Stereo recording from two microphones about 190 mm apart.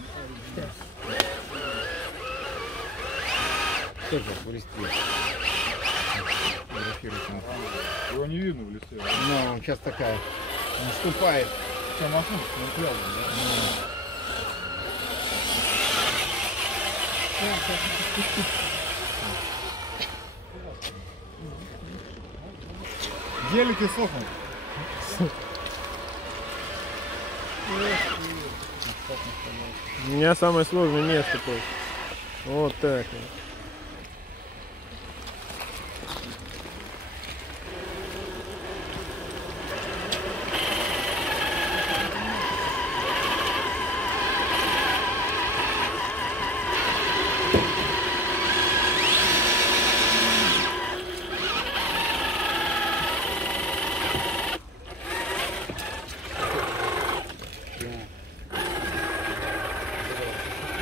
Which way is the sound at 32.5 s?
10° left (ahead or behind).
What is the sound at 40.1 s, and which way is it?
Vehicle, 45° right (ahead or behind).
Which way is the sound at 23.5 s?
50° right (ahead or behind).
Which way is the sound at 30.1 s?
15° left (ahead or behind).